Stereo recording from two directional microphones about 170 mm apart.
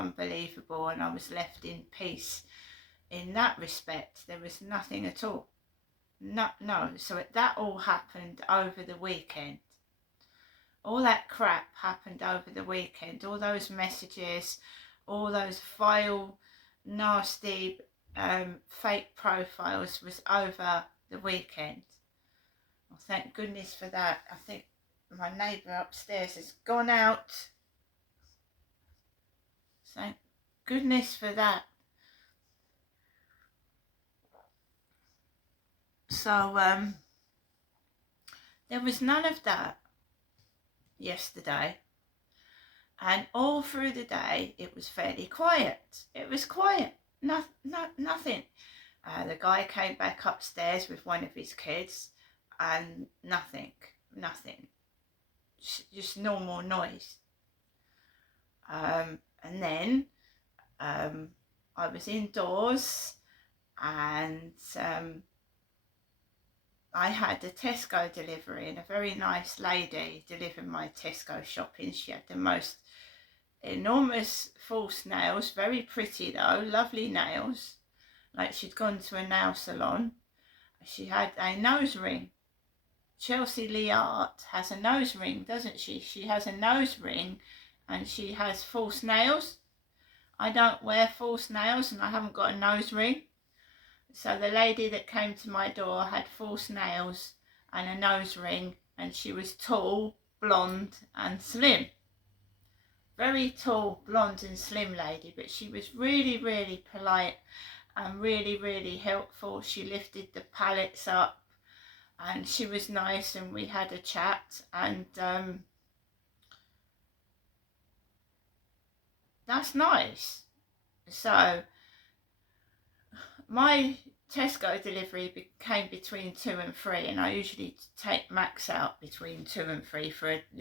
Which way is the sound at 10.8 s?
35° right (ahead or behind).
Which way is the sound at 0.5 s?
30° right (ahead or behind).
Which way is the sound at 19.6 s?
25° right (ahead or behind).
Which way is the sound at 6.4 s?
25° right (ahead or behind).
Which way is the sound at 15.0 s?
30° right (ahead or behind).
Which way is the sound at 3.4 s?
35° right (ahead or behind).